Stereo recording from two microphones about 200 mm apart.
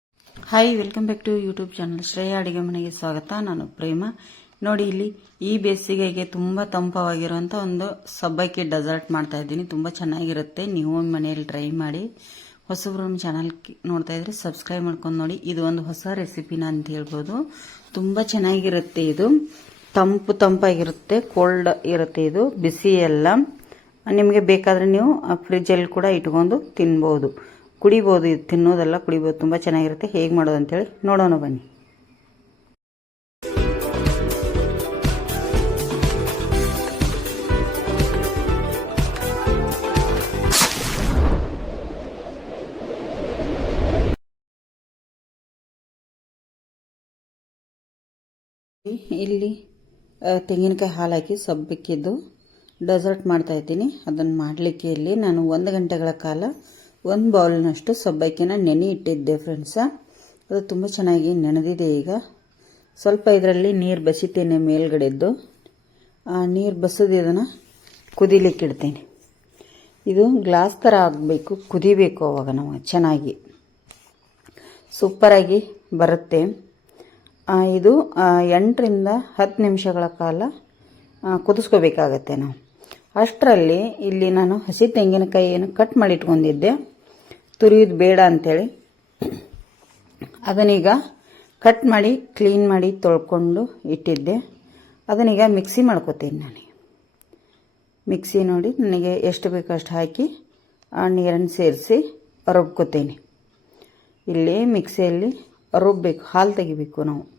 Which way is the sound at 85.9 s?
10° left (ahead or behind).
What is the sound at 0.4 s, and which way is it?
A woman's voice, 20° left (ahead or behind).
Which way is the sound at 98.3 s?
10° left (ahead or behind).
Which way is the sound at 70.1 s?
5° left (ahead or behind).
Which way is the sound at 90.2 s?
10° left (ahead or behind).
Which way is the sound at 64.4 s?
15° left (ahead or behind).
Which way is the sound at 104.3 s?
10° left (ahead or behind).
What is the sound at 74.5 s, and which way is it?
A woman's voice, 10° left (ahead or behind).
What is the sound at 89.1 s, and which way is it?
Cough, 5° left (ahead or behind).